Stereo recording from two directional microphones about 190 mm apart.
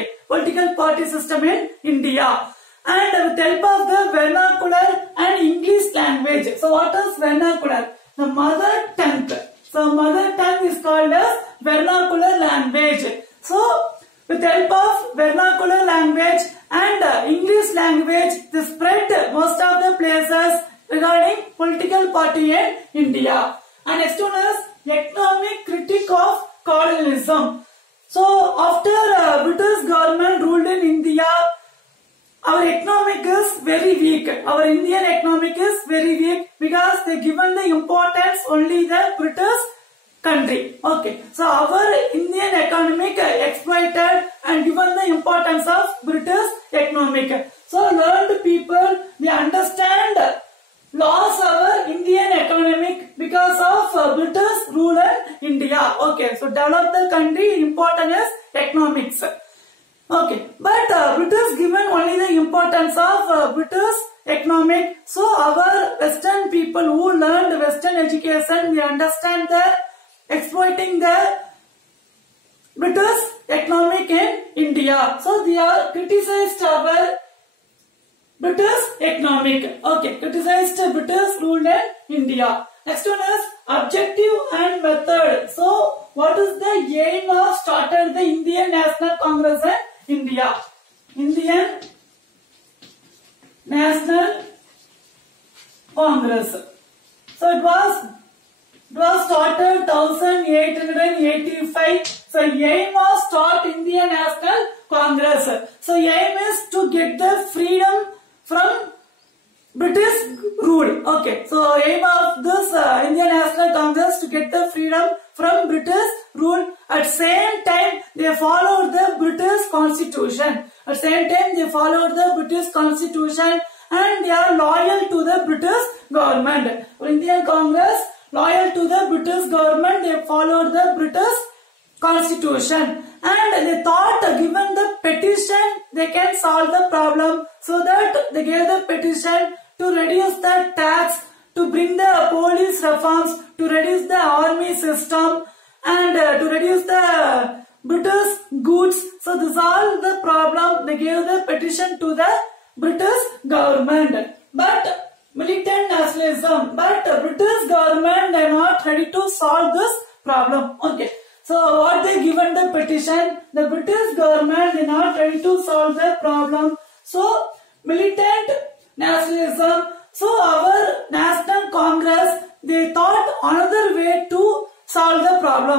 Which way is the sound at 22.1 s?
15° left (ahead or behind).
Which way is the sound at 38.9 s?
10° left (ahead or behind).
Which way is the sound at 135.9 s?
15° left (ahead or behind).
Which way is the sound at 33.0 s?
15° left (ahead or behind).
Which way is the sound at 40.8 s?
10° left (ahead or behind).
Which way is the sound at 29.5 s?
15° left (ahead or behind).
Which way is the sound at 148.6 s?
10° left (ahead or behind).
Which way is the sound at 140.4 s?
10° left (ahead or behind).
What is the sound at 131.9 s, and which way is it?
A woman's voice, 20° left (ahead or behind).